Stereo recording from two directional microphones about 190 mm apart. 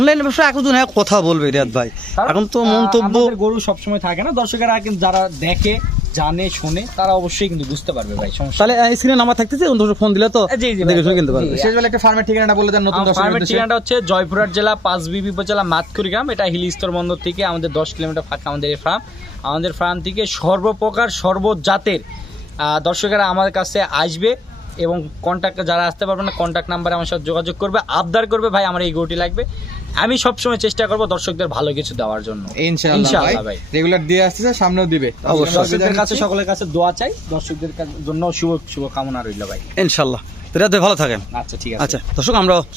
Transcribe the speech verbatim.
Online ব্যবসা এখন কথা বলবে রিয়াদ ভাই, এখন তো মন্তব্য গরু সবসময় থাকে না, দর্শকেরা কিন্তু যারা দেখে জানে শোনে তারা অবশ্যই কিন্তু বুঝতে পারবে ভাই। তাহলে স্ক্রিনে নাম্বার থাকতেছে, ফোন দিলে তো দেখে শুনে কিনতে পারবে। শেষবেলা একটা ফার্মের ঠিকানাটা বলে দেন নতুন দর্শকদের। ফার্মের ঠিকানাটা হচ্ছে জয়পুরহাট জেলা পাঁচবিবি উপজেলা মাতকুড়ি গ্রাম, এটা হিলি স্তর বন্দর থেকে আমাদের দশ কিলোমিটার ফাঁকা আমাদের এই ফার্ম। আমাদের ফার্ম থেকে সর্বপ্রকার সর্বজাতের দর্শকেরা আমাদের কাছে আসবে এবং কন্ট্যাক্ট যারা আসতে পারবে না কন্ট্যাক্ট নাম্বারে আমার সাথে যোগাযোগ করবে, আবদার করবে ভাই আমার এই গরুটি লাগবে। আমি সবসময় চেষ্টা করবো দর্শকদের ভালো কিছু দেওয়ার জন্য ইনশাআল্লাহ ভাই। রেগুলার দিয়ে আসতেছে, সামনেও দিবে অবশ্যই। দর্শকদের কাছে সকলের কাছে দোয়া চাই, দর্শকদের জন্য শুভ শুভ কামনা রইল ভাই ইনশাআল্লাহ। ভালো থাকেন। আচ্ছা ঠিক আছে। আচ্ছা দর্শক আমরা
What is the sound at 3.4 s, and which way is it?
Speech, 45° right (ahead or behind).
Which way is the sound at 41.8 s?
5° right (ahead or behind).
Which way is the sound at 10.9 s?
20° right (ahead or behind).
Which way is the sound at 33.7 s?
60° right (ahead or behind).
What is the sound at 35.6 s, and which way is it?
Speech, 10° right (ahead or behind).